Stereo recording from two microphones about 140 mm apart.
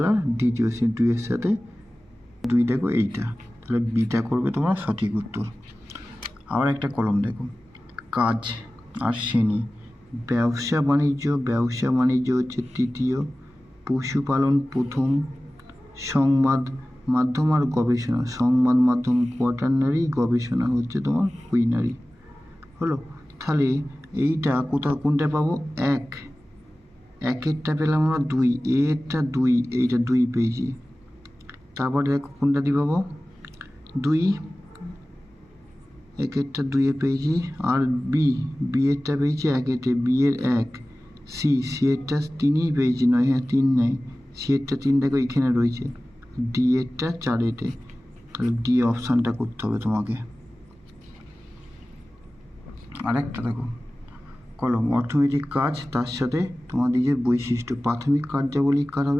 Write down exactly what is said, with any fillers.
আর দ্বিতীয় শ্রেণী দুই এর সাথে দুই দেখো এইটা, তাহলে বিটা করবে তোমরা সঠিক উত্তর। আবার একটা কলম দেখো, কাজ আর শ্রেণী, ব্যবসা বাণিজ্য, ব্যবসা বাণিজ্য হচ্ছে তৃতীয়, পশুপালন প্রথম, সংবাদ মাধ্যম আর গবেষণা, সংবাদ মাধ্যম কোয়াটারনারি, গবেষণা হচ্ছে তোমার কুইনারি হলো। তাহলে এইটা কোথাও কোনটা পাবো, এক একেরটা পেলাম আমরা দুই, এরটা দুই, এইটা দুই পেয়েছি। তারপরে দেখো কোনটা দিয়ে পাবো, দুই একেরটা দুইয়ে পেয়েছি, আর বি বি এরটা পেয়েছি একেতে, বি এর এক, সি সি এরটা তিনই পেয়েছি, নয় হ্যাঁ তিন নেই, সি এরটা তিন দেখো এখানে রয়েছে, ডি এরটা চারেতে, তাহলে ডি অপশানটা করতে হবে তোমাকে। আরেকটা দেখো কলম, অর্থনৈতিক কাজ তার সাথে তোমাদের যে বৈশিষ্ট্য, প্রাথমিক কার্যাবলী কার হবে,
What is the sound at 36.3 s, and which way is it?
Speech, 20° right (ahead or behind).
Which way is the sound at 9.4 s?
10° right (ahead or behind).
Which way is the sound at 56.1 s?
20° right (ahead or behind).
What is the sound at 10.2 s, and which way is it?
Speech, 20° right (ahead or behind).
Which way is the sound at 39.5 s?
20° right (ahead or behind).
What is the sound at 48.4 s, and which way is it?
Speech, 20° right (ahead or behind).